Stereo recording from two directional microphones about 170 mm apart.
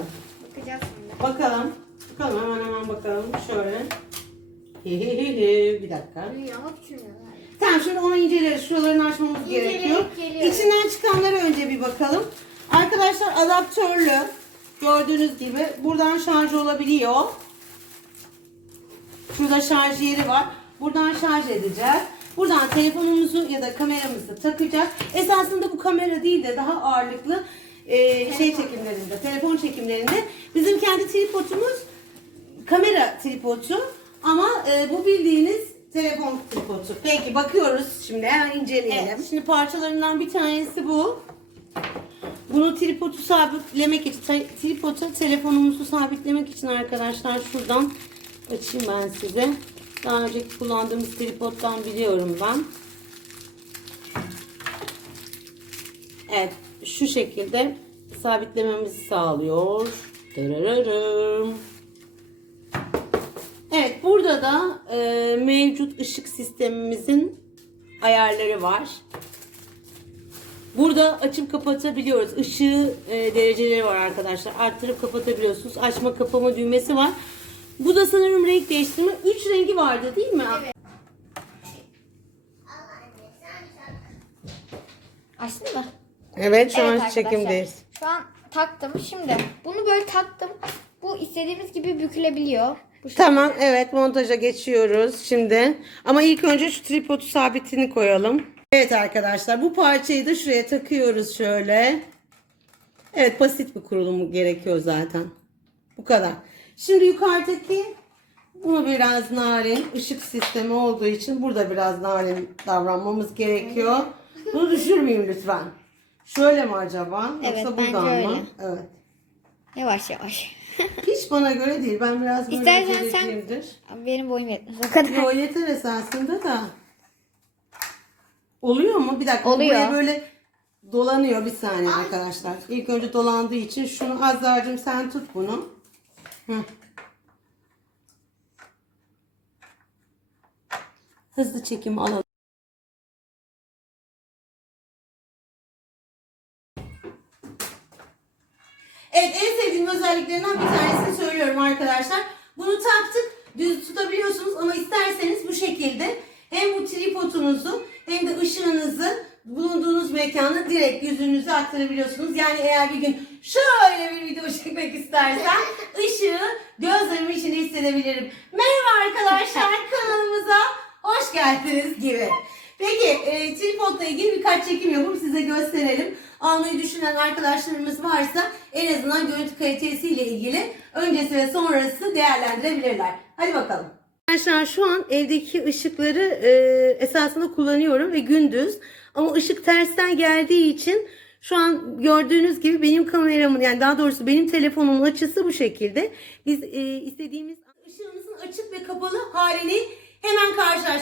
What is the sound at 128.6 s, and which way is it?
Speech, 10° right (ahead or behind).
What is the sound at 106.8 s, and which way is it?
A woman's voice, 15° right (ahead or behind).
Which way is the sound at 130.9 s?
20° right (ahead or behind).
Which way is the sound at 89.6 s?
50° left (ahead or behind).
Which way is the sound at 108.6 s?
25° right (ahead or behind).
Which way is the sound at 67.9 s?
35° right (ahead or behind).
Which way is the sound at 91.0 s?
45° left (ahead or behind).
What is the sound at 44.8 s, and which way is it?
Speech, 35° right (ahead or behind).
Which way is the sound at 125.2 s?
15° right (ahead or behind).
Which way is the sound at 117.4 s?
40° left (ahead or behind).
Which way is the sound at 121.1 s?
20° right (ahead or behind).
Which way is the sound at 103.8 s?
45° right (ahead or behind).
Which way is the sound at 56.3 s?
35° right (ahead or behind).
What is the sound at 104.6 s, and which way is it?
Speech, 45° right (ahead or behind).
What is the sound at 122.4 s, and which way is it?
A woman's voice, 45° left (ahead or behind).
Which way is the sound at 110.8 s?
25° right (ahead or behind).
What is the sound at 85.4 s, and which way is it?
A woman's voice, 35° left (ahead or behind).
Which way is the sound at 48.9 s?
35° right (ahead or behind).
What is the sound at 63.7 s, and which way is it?
Speech, 30° right (ahead or behind).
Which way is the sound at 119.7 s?
40° left (ahead or behind).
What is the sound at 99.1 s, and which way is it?
Speech, 40° right (ahead or behind).